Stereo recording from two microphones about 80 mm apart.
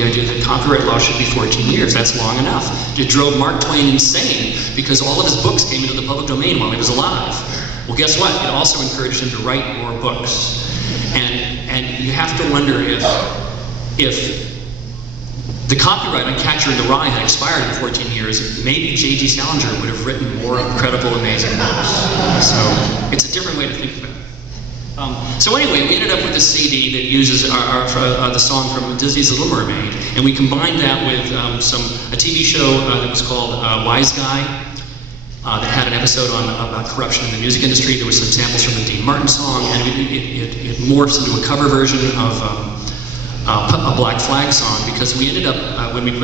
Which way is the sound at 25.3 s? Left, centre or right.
Left.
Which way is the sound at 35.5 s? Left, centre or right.
Left.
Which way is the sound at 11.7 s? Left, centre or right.
Left.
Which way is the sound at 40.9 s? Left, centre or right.
Left.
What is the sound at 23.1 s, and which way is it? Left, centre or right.
A man's voice, left.